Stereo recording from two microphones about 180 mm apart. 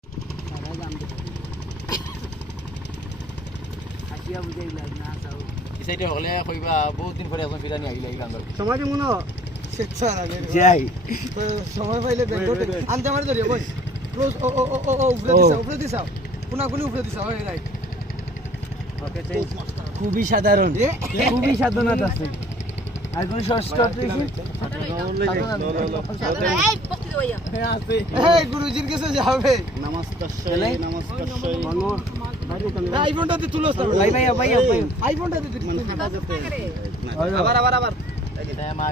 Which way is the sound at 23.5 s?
25° left (ahead or behind).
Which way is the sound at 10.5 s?
45° left (ahead or behind).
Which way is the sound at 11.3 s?
35° right (ahead or behind).